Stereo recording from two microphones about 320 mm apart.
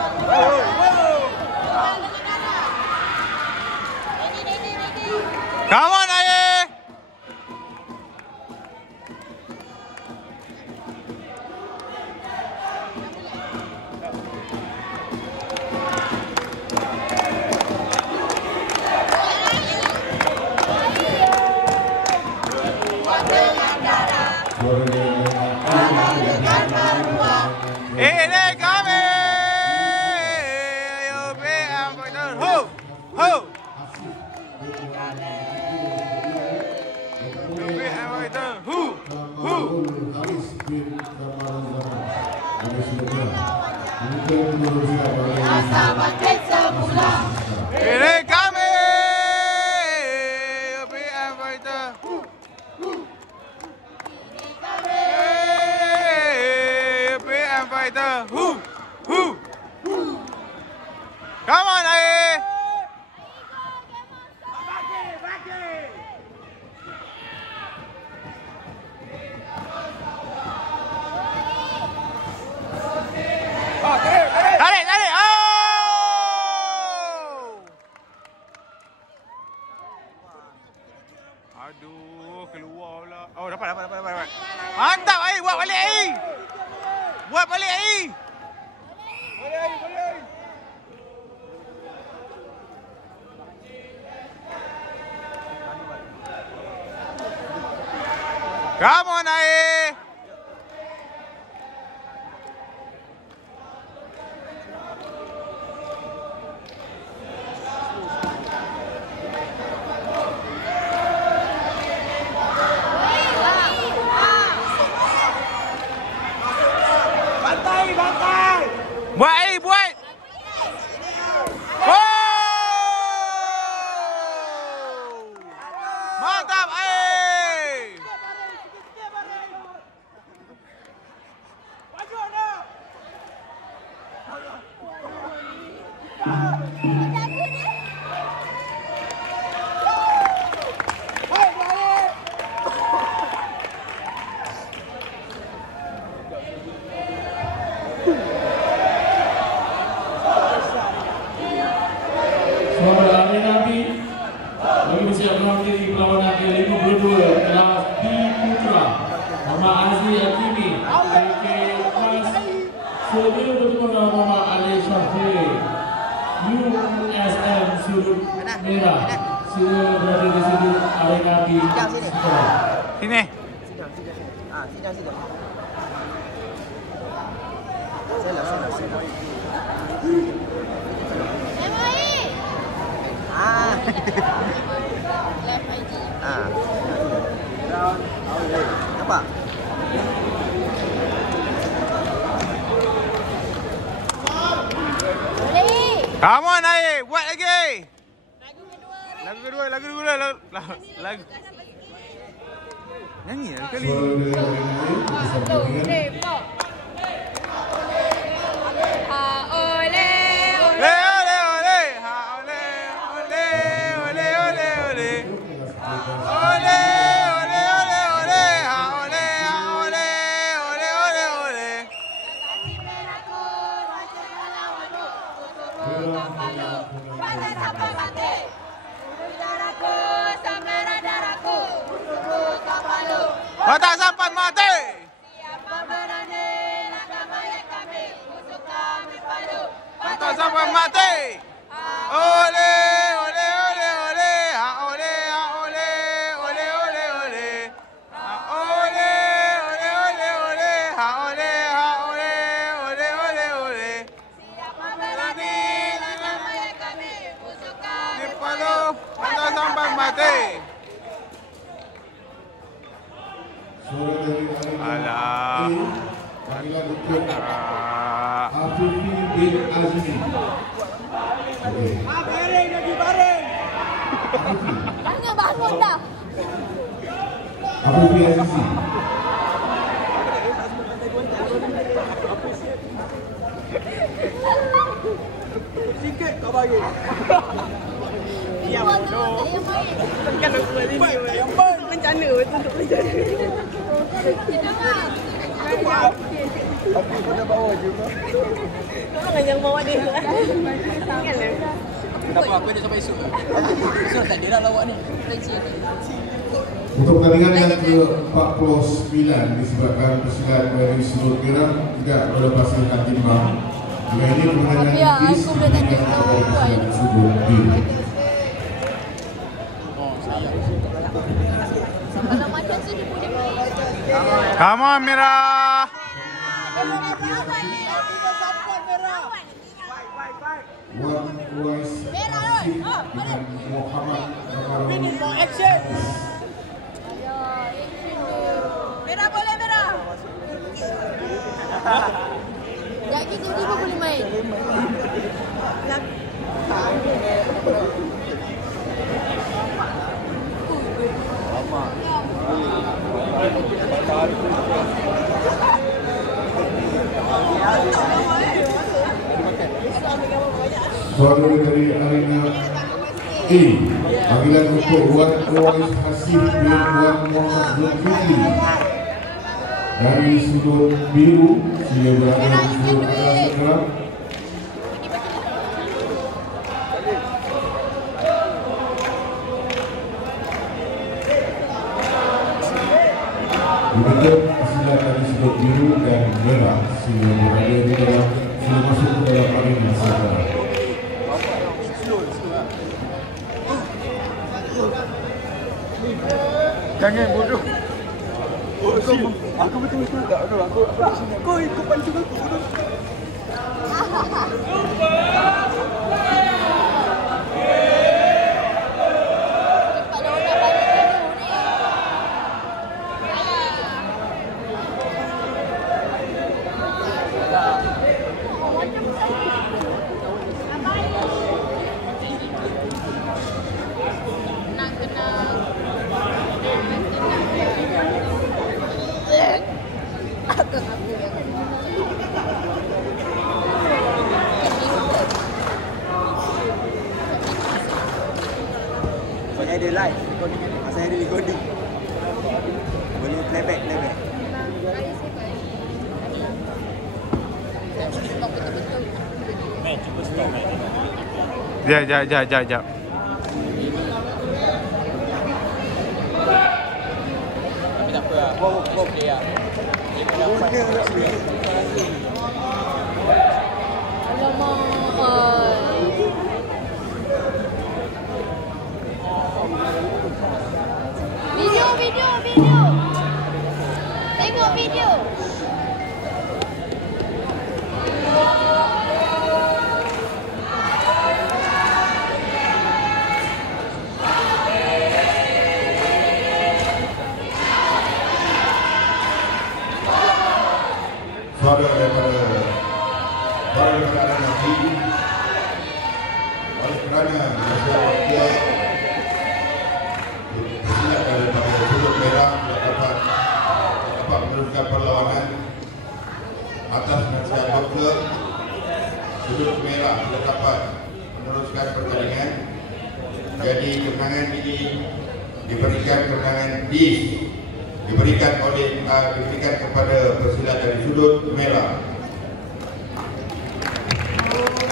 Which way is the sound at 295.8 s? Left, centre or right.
Centre.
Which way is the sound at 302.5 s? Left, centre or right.
Centre.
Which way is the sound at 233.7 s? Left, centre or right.
Centre.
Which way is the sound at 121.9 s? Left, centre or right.
Centre.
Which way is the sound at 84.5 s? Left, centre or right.
Centre.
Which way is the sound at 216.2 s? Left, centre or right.
Centre.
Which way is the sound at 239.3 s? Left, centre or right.
Centre.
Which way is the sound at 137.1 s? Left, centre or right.
Centre.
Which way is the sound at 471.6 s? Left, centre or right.
Centre.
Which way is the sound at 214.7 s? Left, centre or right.
Centre.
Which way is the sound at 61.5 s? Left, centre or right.
Centre.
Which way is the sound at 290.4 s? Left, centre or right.
Centre.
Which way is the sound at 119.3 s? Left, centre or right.
Centre.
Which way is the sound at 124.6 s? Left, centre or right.
Centre.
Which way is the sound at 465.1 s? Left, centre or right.
Centre.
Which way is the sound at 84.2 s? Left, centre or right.
Centre.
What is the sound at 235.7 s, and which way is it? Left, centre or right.
Music, centre.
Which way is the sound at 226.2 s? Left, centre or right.
Centre.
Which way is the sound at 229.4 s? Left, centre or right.
Centre.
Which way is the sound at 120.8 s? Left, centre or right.
Centre.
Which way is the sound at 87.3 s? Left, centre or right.
Centre.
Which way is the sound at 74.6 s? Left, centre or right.
Centre.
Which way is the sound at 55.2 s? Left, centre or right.
Centre.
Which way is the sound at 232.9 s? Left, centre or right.
Centre.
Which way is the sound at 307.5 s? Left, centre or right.
Centre.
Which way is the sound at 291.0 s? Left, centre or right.
Centre.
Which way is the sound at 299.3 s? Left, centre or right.
Centre.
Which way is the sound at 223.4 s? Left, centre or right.
Centre.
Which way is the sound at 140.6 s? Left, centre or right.
Centre.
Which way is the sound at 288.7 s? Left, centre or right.
Centre.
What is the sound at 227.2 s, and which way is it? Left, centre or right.
Chatter, centre.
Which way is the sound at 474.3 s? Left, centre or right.
Centre.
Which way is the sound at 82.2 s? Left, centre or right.
Centre.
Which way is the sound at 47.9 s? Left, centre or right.
Centre.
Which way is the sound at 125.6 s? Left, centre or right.
Centre.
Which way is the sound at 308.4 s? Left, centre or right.
Left.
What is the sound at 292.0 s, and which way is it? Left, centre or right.
Speech, centre.